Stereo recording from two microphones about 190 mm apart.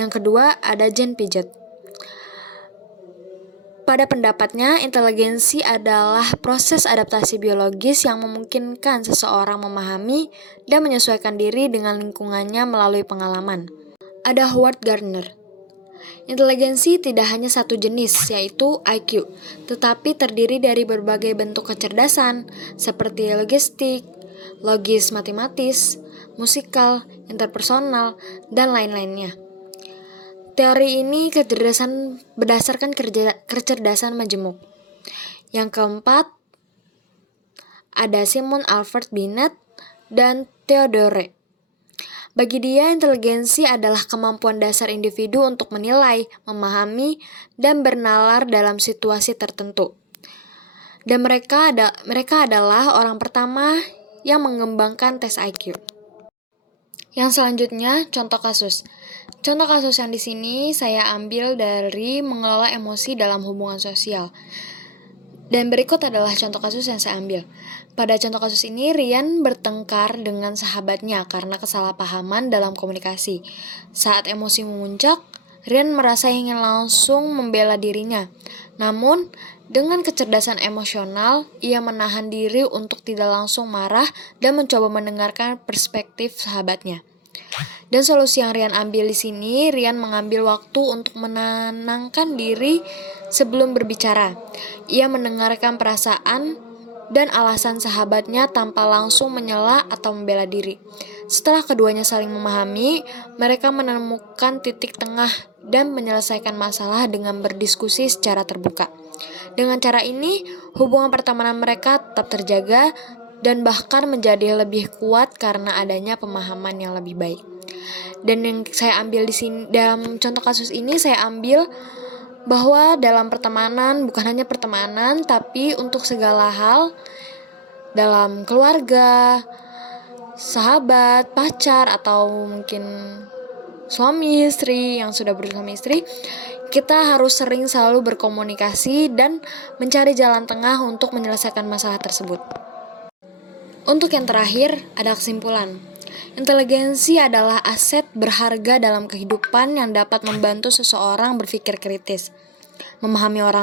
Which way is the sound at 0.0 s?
60° right (ahead or behind).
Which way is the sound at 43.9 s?
55° right (ahead or behind).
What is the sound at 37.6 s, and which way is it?
Speech, 50° right (ahead or behind).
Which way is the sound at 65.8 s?
55° right (ahead or behind).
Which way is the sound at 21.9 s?
55° right (ahead or behind).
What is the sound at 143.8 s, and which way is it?
A woman's voice, 55° right (ahead or behind).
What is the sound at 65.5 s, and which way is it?
A woman's voice, 50° right (ahead or behind).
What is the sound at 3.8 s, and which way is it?
Speech, 60° right (ahead or behind).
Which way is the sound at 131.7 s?
55° right (ahead or behind).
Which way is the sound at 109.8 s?
55° right (ahead or behind).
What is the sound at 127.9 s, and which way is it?
A woman's voice, 55° right (ahead or behind).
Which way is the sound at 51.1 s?
55° right (ahead or behind).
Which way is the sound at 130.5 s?
60° right (ahead or behind).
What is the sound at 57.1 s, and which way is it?
A woman's voice, 50° right (ahead or behind).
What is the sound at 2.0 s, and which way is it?
Squish, 55° right (ahead or behind).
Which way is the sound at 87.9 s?
60° right (ahead or behind).